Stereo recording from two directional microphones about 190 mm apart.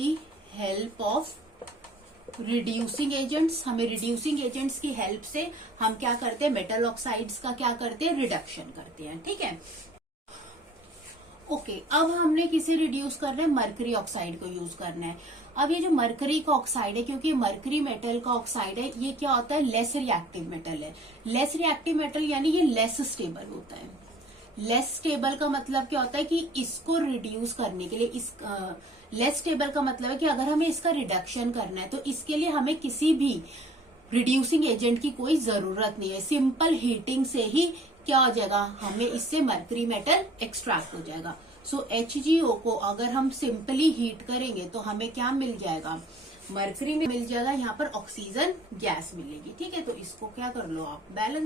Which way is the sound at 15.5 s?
35° right (ahead or behind).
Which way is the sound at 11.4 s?
40° right (ahead or behind).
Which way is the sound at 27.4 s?
35° right (ahead or behind).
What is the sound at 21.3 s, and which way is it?
A woman's voice, 35° right (ahead or behind).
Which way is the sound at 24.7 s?
30° right (ahead or behind).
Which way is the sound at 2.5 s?
30° right (ahead or behind).